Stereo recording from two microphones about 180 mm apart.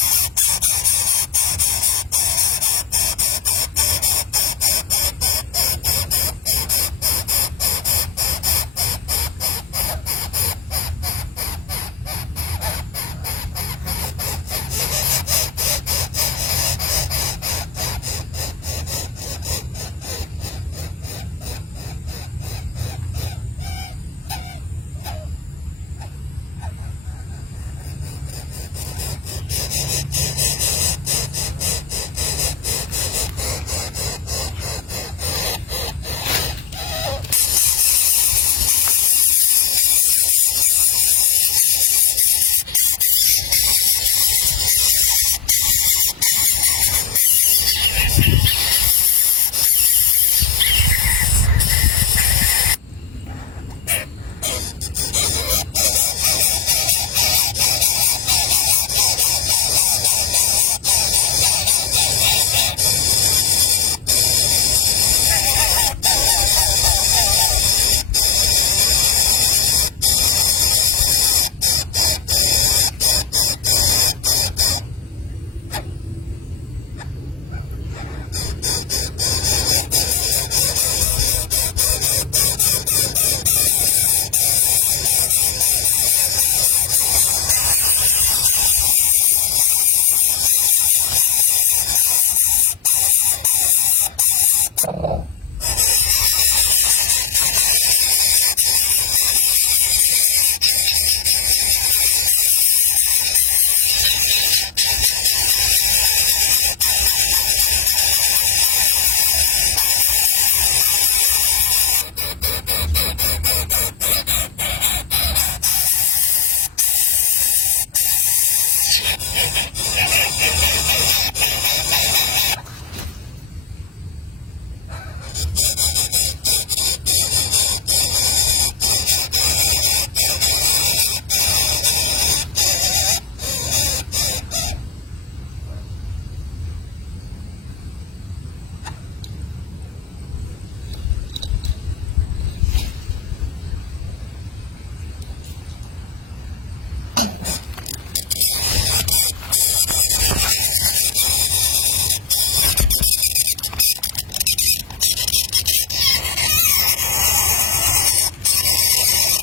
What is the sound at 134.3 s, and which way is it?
Printer, 40° left (ahead or behind).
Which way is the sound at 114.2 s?
10° left (ahead or behind).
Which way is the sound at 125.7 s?
15° left (ahead or behind).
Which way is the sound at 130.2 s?
15° left (ahead or behind).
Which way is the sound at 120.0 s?
15° left (ahead or behind).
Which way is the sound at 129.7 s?
15° left (ahead or behind).